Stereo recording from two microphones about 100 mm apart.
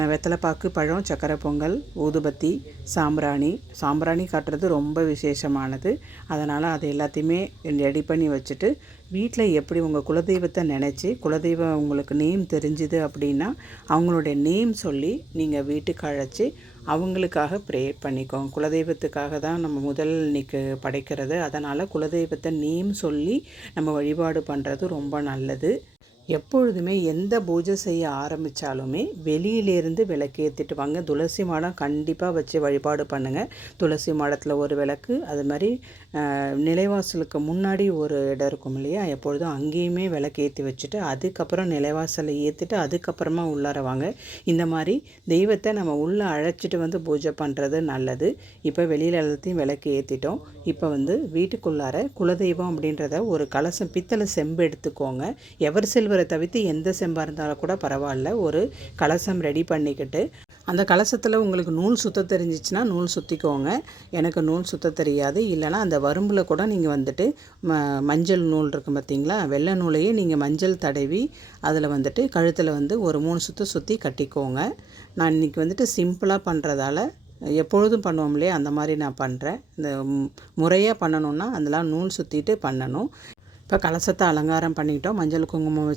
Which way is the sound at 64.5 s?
35° right (ahead or behind).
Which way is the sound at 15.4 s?
Centre (ahead or behind).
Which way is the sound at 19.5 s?
Centre (ahead or behind).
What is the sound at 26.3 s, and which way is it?
Speech, 35° right (ahead or behind).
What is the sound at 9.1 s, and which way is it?
Speech, 25° right (ahead or behind).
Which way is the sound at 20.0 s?
10° right (ahead or behind).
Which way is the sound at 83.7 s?
45° right (ahead or behind).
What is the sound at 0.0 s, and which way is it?
Speech, 35° right (ahead or behind).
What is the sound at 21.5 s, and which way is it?
Speech, 15° right (ahead or behind).